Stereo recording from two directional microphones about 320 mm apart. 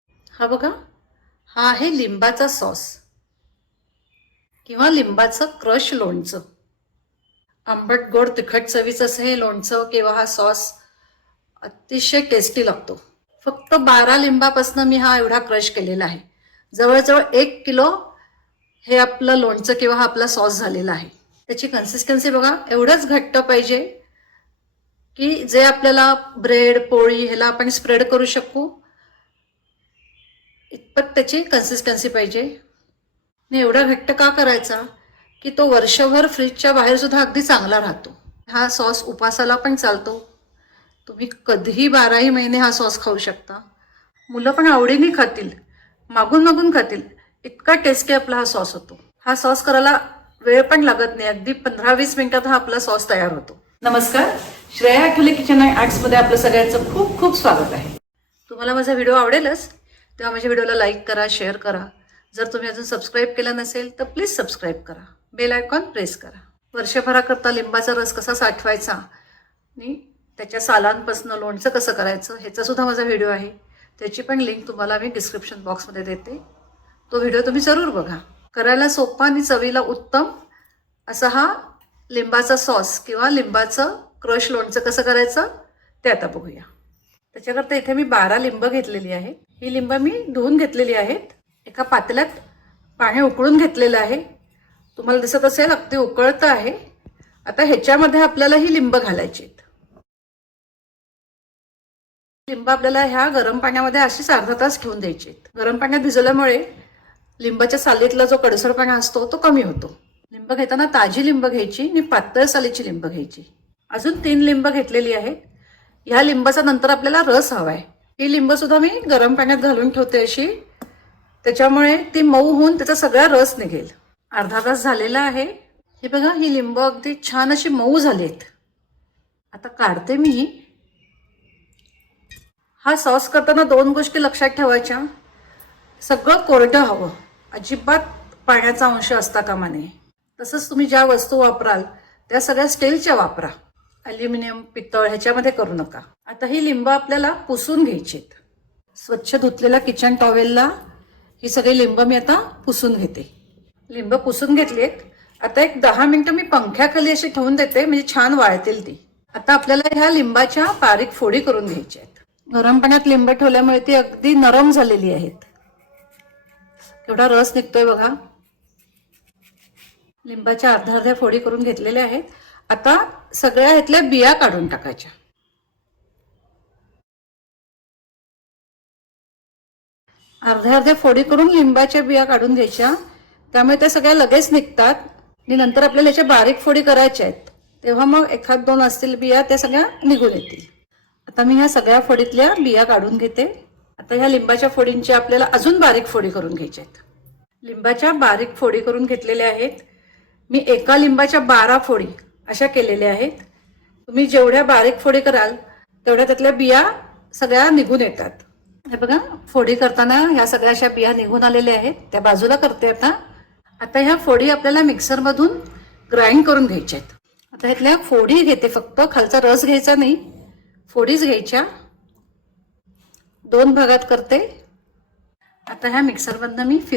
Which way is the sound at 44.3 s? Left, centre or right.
Centre.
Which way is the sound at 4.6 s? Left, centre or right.
Centre.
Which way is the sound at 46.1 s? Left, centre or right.
Centre.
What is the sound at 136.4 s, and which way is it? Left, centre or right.
A woman's voice, centre.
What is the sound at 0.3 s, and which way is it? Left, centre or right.
A woman's voice, centre.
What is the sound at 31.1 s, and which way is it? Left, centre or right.
Speech, centre.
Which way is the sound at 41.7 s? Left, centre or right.
Centre.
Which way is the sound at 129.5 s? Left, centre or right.
Centre.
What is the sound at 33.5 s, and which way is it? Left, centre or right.
Speech, centre.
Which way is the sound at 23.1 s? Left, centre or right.
Centre.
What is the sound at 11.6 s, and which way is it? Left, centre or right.
A woman's voice, centre.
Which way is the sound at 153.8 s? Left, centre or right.
Centre.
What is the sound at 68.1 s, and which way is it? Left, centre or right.
A woman's voice, centre.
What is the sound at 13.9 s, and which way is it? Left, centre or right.
A woman's voice, centre.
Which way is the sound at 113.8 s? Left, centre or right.
Centre.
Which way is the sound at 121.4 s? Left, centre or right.
Centre.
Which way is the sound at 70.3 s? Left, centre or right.
Centre.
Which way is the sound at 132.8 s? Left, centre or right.
Centre.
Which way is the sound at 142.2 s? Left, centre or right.
Centre.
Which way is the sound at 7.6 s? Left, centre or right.
Centre.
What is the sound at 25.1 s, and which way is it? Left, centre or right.
Speech, centre.